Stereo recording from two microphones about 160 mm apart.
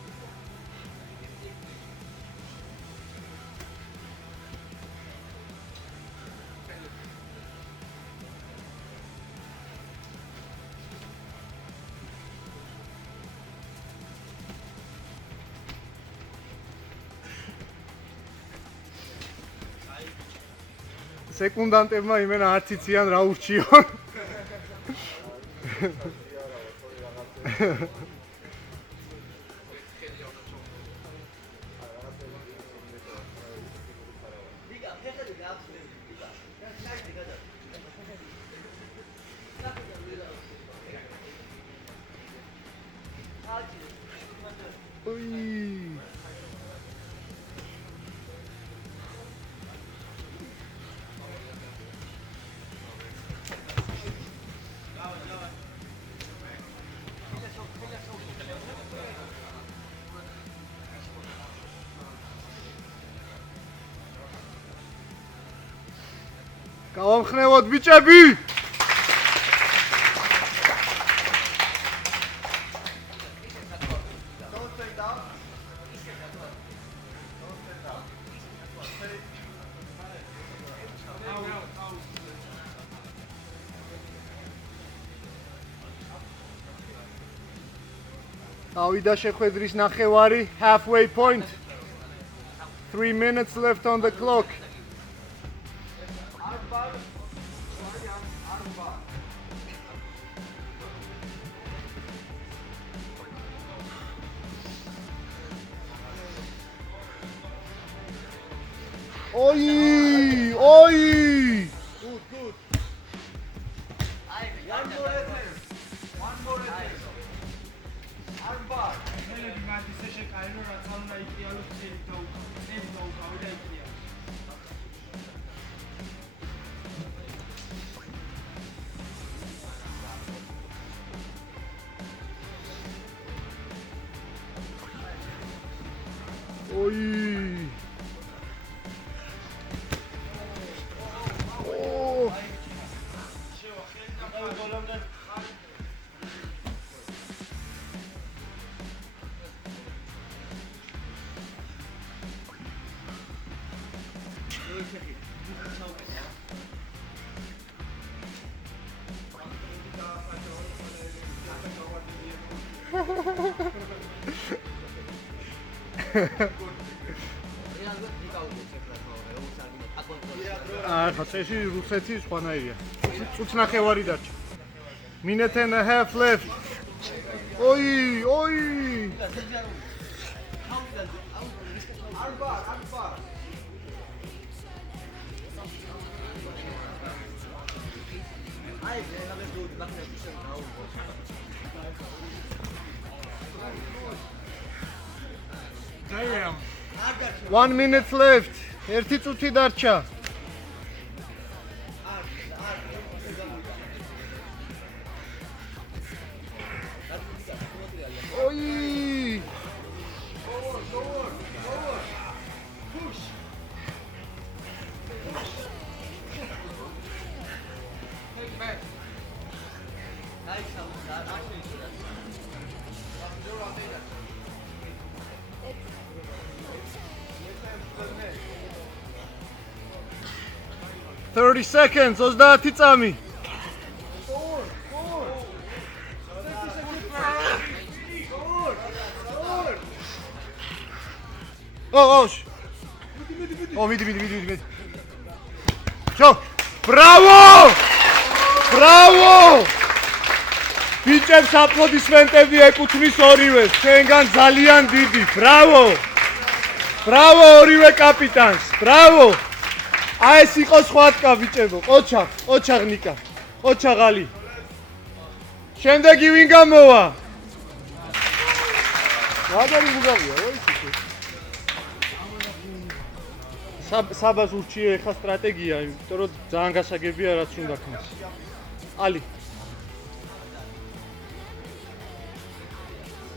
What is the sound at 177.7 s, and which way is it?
Speech, centre (ahead or behind).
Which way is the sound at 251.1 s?
5° left (ahead or behind).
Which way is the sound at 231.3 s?
Centre (ahead or behind).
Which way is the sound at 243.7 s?
Centre (ahead or behind).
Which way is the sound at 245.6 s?
20° left (ahead or behind).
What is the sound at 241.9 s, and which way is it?
Speech, 5° right (ahead or behind).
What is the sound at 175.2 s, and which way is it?
Speech, centre (ahead or behind).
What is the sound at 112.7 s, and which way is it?
Basketball bounce, 15° right (ahead or behind).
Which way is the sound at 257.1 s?
Centre (ahead or behind).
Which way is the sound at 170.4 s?
5° left (ahead or behind).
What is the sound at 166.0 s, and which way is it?
Speech, centre (ahead or behind).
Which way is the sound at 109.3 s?
Centre (ahead or behind).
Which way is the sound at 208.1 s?
Centre (ahead or behind).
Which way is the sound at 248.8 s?
5° left (ahead or behind).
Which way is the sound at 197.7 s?
5° right (ahead or behind).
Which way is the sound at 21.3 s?
Centre (ahead or behind).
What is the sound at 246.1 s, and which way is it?
Speech, 5° left (ahead or behind).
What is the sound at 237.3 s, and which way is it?
Music, 5° right (ahead or behind).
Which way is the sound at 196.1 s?
5° right (ahead or behind).